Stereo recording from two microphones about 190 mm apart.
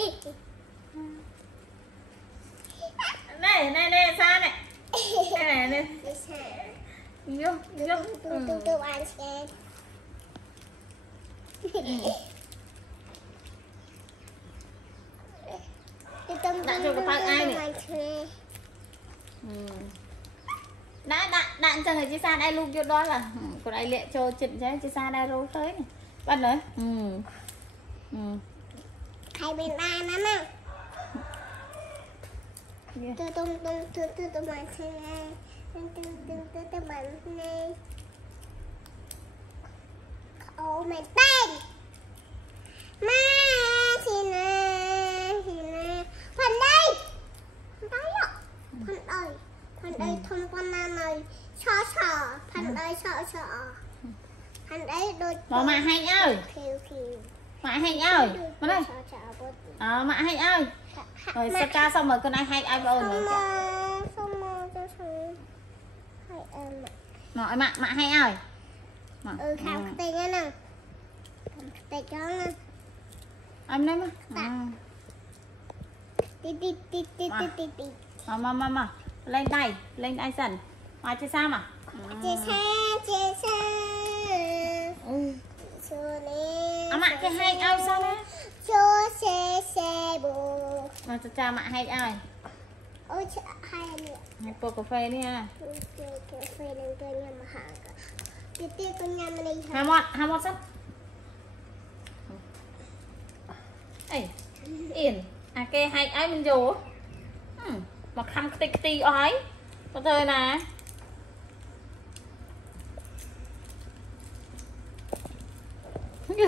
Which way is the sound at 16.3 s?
5° right (ahead or behind).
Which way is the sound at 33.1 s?
Centre (ahead or behind).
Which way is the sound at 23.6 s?
25° left (ahead or behind).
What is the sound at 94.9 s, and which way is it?
A child's voice, 5° right (ahead or behind).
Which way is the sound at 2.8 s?
Centre (ahead or behind).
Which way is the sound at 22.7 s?
Centre (ahead or behind).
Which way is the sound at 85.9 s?
Centre (ahead or behind).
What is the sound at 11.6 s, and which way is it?
A woman's voice, 5° right (ahead or behind).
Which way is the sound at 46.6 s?
5° right (ahead or behind).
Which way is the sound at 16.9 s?
20° left (ahead or behind).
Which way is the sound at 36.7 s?
5° right (ahead or behind).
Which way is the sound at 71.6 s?
Centre (ahead or behind).